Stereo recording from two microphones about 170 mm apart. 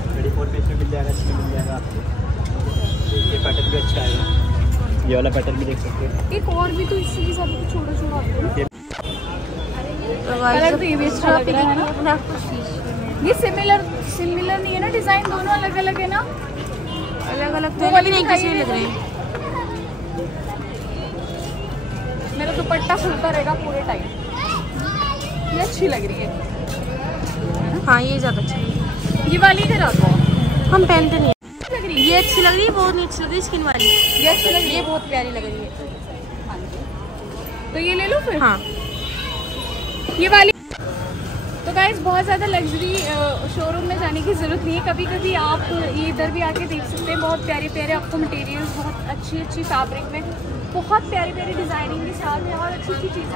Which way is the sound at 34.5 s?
Centre (ahead or behind).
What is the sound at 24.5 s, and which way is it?
Children playing, 50° right (ahead or behind).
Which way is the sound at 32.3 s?
40° right (ahead or behind).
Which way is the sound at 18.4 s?
25° right (ahead or behind).